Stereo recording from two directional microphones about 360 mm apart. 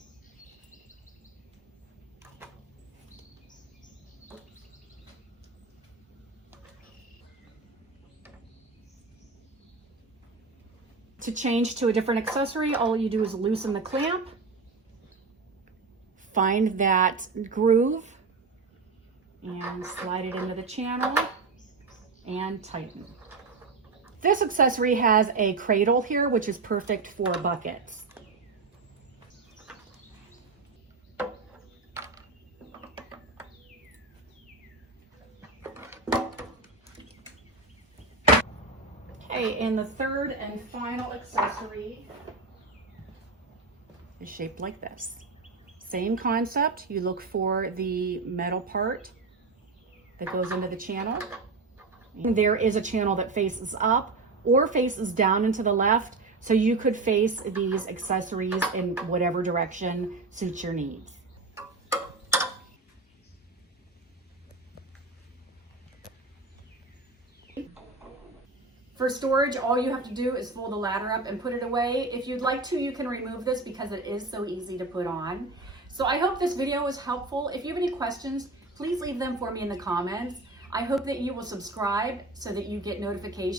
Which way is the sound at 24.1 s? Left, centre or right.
Right.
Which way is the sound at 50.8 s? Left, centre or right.
Right.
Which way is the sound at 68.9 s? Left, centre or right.
Centre.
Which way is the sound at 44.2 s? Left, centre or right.
Right.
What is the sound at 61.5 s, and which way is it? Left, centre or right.
Tick-tock, centre.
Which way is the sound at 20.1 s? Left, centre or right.
Centre.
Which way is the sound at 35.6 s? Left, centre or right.
Centre.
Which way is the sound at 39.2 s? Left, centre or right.
Centre.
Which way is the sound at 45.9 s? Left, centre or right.
Right.